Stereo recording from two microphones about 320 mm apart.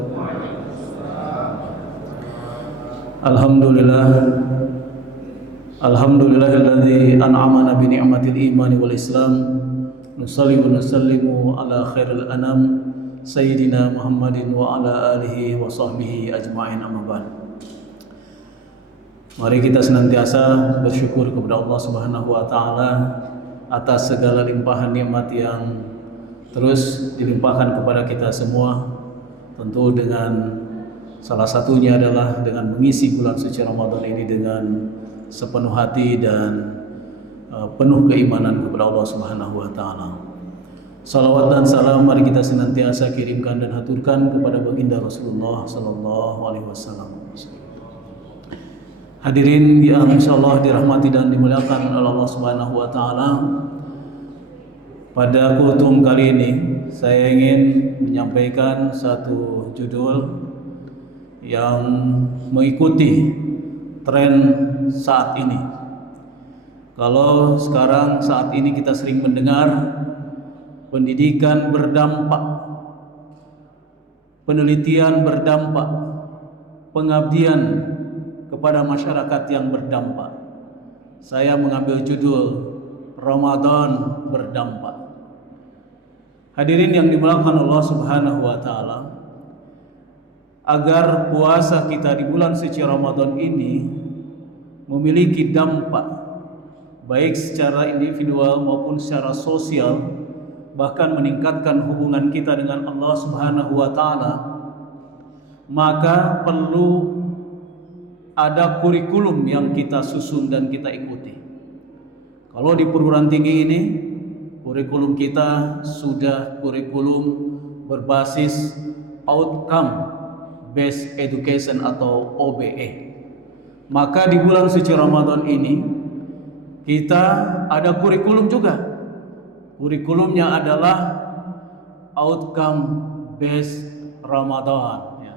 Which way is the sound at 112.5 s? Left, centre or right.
Right.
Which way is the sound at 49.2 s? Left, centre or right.
Right.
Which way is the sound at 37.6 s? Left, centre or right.
Right.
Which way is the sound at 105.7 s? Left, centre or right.
Right.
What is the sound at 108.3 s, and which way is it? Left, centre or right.
A man's voice, right.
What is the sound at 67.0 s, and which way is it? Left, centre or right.
A man's voice, right.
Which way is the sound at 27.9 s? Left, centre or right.
Right.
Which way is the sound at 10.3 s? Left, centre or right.
Right.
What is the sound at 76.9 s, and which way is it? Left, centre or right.
A man's voice, right.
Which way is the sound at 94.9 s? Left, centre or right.
Right.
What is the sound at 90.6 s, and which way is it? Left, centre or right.
A man's voice, right.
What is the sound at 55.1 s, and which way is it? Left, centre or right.
A man's voice, right.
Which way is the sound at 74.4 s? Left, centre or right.
Right.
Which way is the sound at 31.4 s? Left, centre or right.
Right.